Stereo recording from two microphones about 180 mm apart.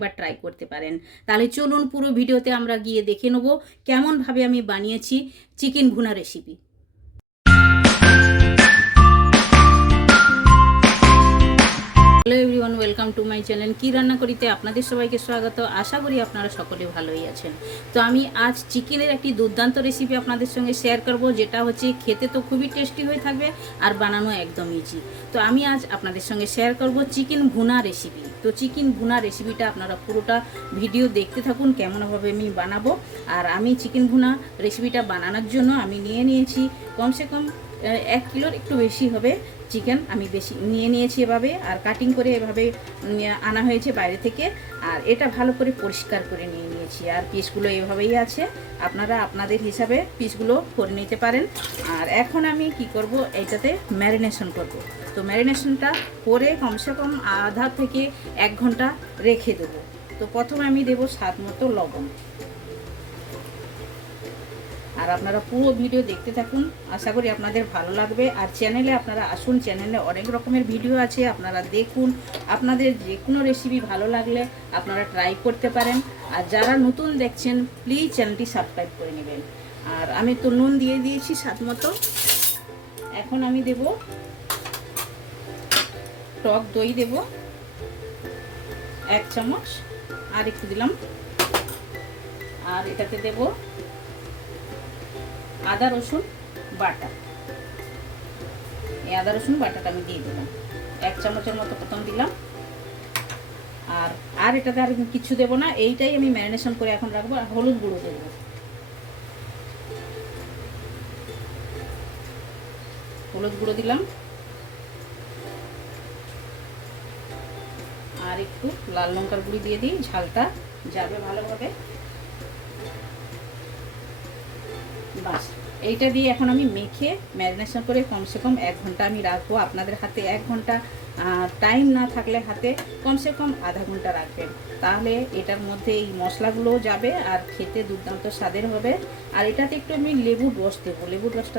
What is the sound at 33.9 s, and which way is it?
A woman's voice, 70° right (ahead or behind).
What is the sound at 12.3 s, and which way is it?
Speech, 70° right (ahead or behind).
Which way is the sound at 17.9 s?
75° right (ahead or behind).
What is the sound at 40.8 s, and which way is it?
A woman's voice, 80° right.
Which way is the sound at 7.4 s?
Centre (ahead or behind).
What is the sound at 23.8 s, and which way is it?
A woman's voice, 75° right (ahead or behind).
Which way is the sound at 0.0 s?
75° right (ahead or behind).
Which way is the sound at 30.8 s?
70° right (ahead or behind).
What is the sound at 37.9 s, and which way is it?
A woman's voice, 75° right (ahead or behind).